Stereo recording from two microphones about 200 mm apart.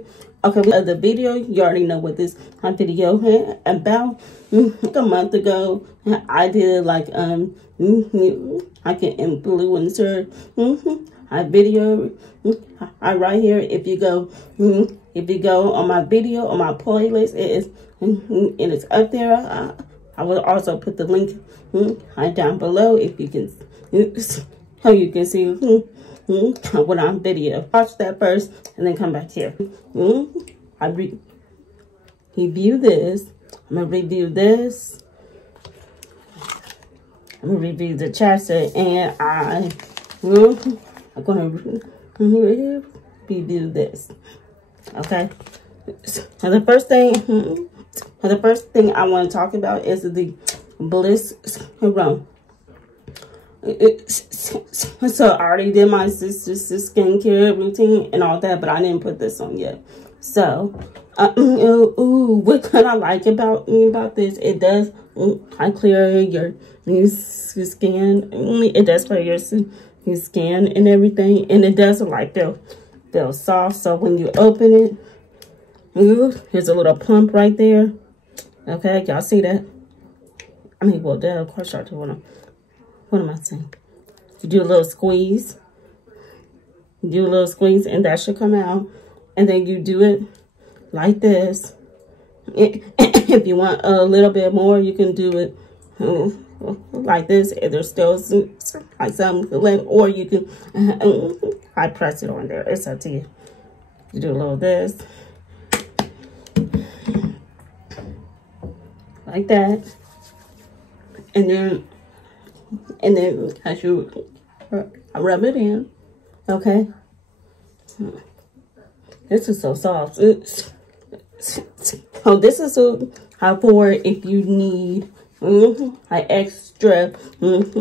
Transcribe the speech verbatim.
Okay, the other video, you already know what this video had about. Like a month ago, I did like um like an influencer a video. I right here. If you go, if you go on my video on my playlist, it is and it's up there. I, I will also put the link down below if you can, how you can see what I'm video. Watch that first and then come back here. I re review this. I'm gonna review this. I'm gonna review the chapter, and I I'm gonna review this. Okay. So the first thing, the first thing I want to talk about is the Bliss rum. So I already did my sister's skincare routine and all that, but I didn't put this on yet. So, uh, ooh, what can I like about about this? It does I clear your, your skin. It does clear your, your skin and everything, and it does like feel feel soft. So when you open it, ooh, here's a little pump right there. Okay, y'all see that? I mean, well, that of course y'all do want to. What am I saying? You do a little squeeze. You do a little squeeze, and that should come out. And then you do it like this. It, if you want a little bit more, you can do it uh, like this. If there's still some, like some left, or you can. Uh, I press it on there. It's up to you. You do a little this, like that, and then. And then as you rub it in, okay? This is so soft. It's, so this is a, how for if you need mm-hmm, an extra mm-hmm,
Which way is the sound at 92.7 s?
20° right (ahead or behind).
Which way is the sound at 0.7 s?
20° right (ahead or behind).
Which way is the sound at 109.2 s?
20° right (ahead or behind).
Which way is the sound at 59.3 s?
15° right (ahead or behind).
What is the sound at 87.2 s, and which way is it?
Speech, 75° right (ahead or behind).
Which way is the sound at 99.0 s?
20° right (ahead or behind).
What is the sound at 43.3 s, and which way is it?
A woman's voice, 20° right (ahead or behind).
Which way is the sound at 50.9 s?
20° right (ahead or behind).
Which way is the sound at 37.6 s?
20° right (ahead or behind).